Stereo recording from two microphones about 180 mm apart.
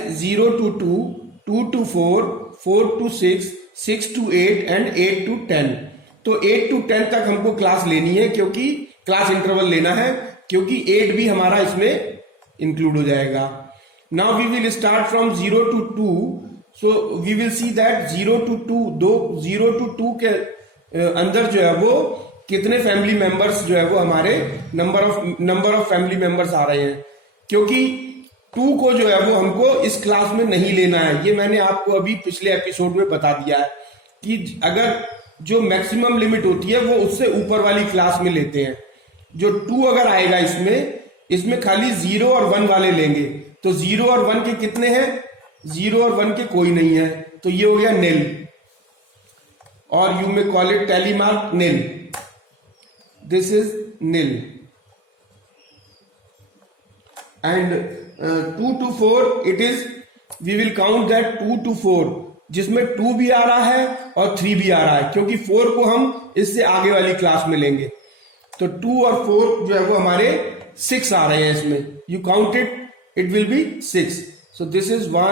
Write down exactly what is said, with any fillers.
zero to two, two to four, four to six, six to eight and eight to ten। तो eight to ten तक हमको class लेनी है क्योंकि class interval लेना है, क्योंकि eight भी हमारा इसमें इंक्लूड हो जाएगा। Now we will start from zero to two, so we will see that zero to two, दो zero to two के अंदर जो है वो कितने फैमिली मेंबर्स जो है वो हमारे number of number of family members आ रहे हैं, क्योंकि टू को जो है वो हमको इस क्लास में नहीं लेना है। ये मैंने आपको अभी पिछले एपिसोड में बता दिया है कि अगर जो मैक्सिमम लिमिट होती है वो उससे ऊपर वाली क्लास में लेते हैं। जो टू अगर आएगा इसमें इसमें खाली जीरो और वन वाले लेंगे, तो जीरो और वन के कितने हैं, जीरो और वन के कोई नहीं है, तो ये हो गया नील, और you may call it tally mark nil, this is nil. And to to four it is, we will count that to to four, जिसमें टू भी आ रहा है और थ्री भी आ रहा है, क्योंकि फोर को हम इससे आगे वाली क्लास में लेंगे। तो टू और फोर जो है वो हमारे सिक्स आ रहे हैं इसमें, you count it, it will be six. So this is one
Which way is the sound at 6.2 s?
65° right (ahead or behind).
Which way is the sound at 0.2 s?
65° right (ahead or behind).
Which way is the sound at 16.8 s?
65° right (ahead or behind).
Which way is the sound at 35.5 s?
65° right (ahead or behind).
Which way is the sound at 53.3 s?
65° right (ahead or behind).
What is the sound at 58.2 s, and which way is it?
A man's voice, 65° right (ahead or behind).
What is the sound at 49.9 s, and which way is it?
A man's voice, 65° right (ahead or behind).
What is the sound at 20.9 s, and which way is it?
A man's voice, 65° right (ahead or behind).